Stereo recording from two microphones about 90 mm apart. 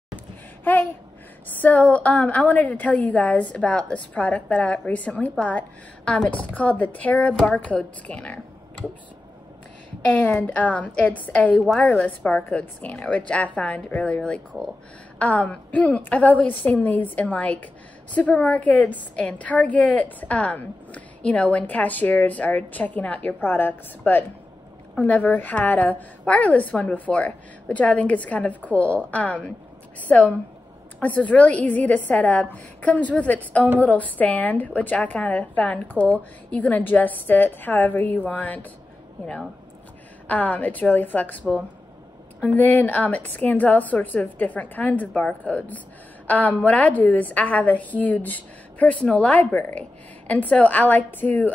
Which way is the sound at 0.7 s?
20° left (ahead or behind).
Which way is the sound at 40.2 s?
20° left (ahead or behind).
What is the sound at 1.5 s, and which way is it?
A woman's voice, 15° left (ahead or behind).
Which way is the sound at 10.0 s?
20° left (ahead or behind).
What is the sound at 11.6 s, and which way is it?
A woman's voice, 5° left (ahead or behind).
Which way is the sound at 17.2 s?
15° left (ahead or behind).